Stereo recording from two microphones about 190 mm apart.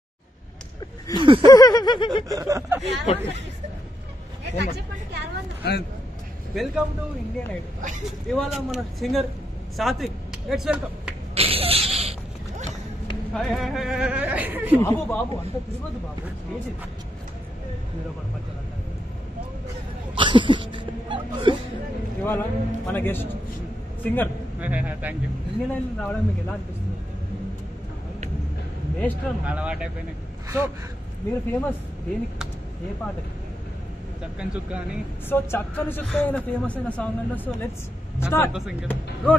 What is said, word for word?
Welcome to Indian Idol. ఇవాళ మన singer Satvik. Let's welcome. బాబు బాబు అంత తిరగదు బాబు. ఇవాళ మన guest singer. Thank you. Indian Idol రావడం మీకు ఎలా అనిపిస్తుంది? బెస్ట్ అలవాటు అయిపోయినాయి. సో మీరు ఫేమస్ దేనికి, ఏ పాటకి? చక్కని చుక్క అని. సో చక్కని చుక్క అయిన ఫేమస్ అయిన సాంగ్ అంటే. So let's start.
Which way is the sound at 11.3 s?
30° right (ahead or behind).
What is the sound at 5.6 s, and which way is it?
Speech, 60° left (ahead or behind).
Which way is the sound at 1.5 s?
20° left (ahead or behind).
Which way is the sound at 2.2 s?
15° right (ahead or behind).